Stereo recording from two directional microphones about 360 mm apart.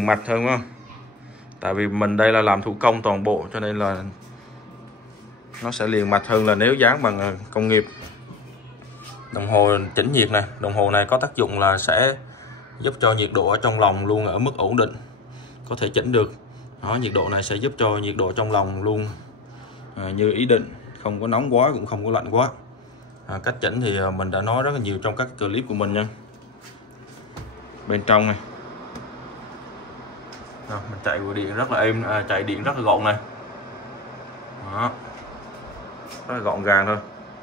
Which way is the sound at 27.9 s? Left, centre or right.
Centre.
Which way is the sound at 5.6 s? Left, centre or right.
Centre.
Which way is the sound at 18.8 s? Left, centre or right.
Centre.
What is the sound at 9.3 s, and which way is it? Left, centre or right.
Speech, centre.